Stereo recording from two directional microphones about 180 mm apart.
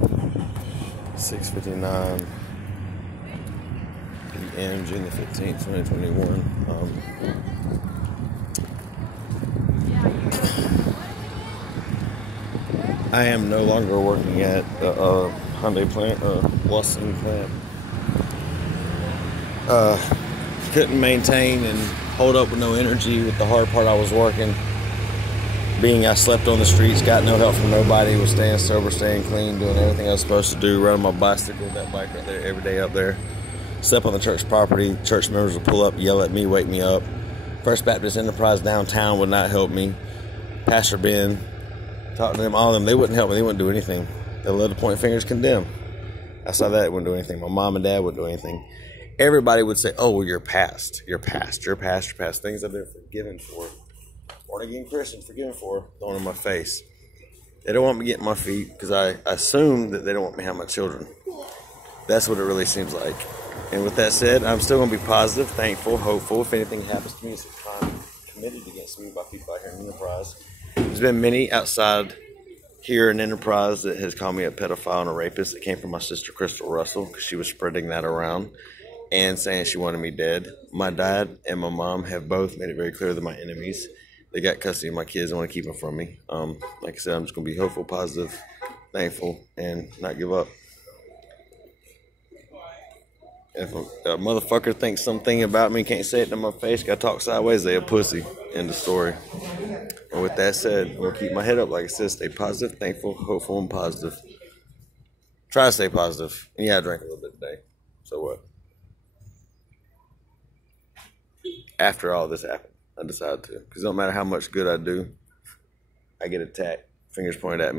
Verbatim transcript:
six fifty-nine P M June the fifteenth, twenty twenty-one. Um, I am no longer working at the uh, Hyundai plant or Washington plant. Uh, couldn't maintain and hold up with no energy with the hard part I was working. Being I slept on the streets, got no help from nobody, was staying sober, staying clean, doing everything I was supposed to do, riding my bicycle, that bike right there, every day up there. Step on the church property, church members would pull up, yell at me, wake me up. First Baptist Enterprise downtown would not help me. Pastor Ben, talking to them, all of them, they wouldn't help me, they wouldn't do anything. They loved to point fingers, condemn. Outside that, it wouldn't do anything. My mom and dad wouldn't do anything. Everybody would say, oh, well, you're past, you're past, you're past, you're past. Things I've been forgiven for. Born again Christian, forgiven for, thrown in my face. They don't want me getting my feet because I assume that they don't want me to have my children. That's what it really seems like. And with that said, I'm still going to be positive, thankful, hopeful. If anything happens to me, it's a crime committed against me by people out here in Enterprise. There's been many outside here in Enterprise that has called me a pedophile and a rapist. It came from my sister, Crystal Russell, because she was spreading that around and saying she wanted me dead. My dad and my mom have both made it very clear they're my enemies. They got custody of my kids and want to keep them from me. Um, like I said, I'm just going to be hopeful, positive, thankful, and not give up. If a, a motherfucker thinks something about me, can't say it to my face, got to talk sideways, they a pussy. End of story. And with that said, I'm going to keep my head up, like I said, stay positive, thankful, hopeful, and positive. Try to stay positive. And yeah, I drank a little bit today. So what? After all this happened, I decided to. Because it don't matter how much good I do, I get attacked, fingers pointed at me.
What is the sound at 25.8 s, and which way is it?
Speech, 25° left (ahead or behind).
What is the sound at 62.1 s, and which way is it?
Speech, 15° left (ahead or behind).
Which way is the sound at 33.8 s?
30° left (ahead or behind).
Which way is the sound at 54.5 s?
20° left (ahead or behind).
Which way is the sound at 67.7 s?
15° left (ahead or behind).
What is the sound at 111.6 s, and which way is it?
Speech, 10° left (ahead or behind).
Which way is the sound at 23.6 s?
35° left (ahead or behind).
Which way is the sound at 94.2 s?
10° left (ahead or behind).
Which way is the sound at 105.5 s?
20° left (ahead or behind).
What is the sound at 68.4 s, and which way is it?
Speech, 25° left (ahead or behind).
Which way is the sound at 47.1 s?
20° left (ahead or behind).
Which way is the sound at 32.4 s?
5° left (ahead or behind).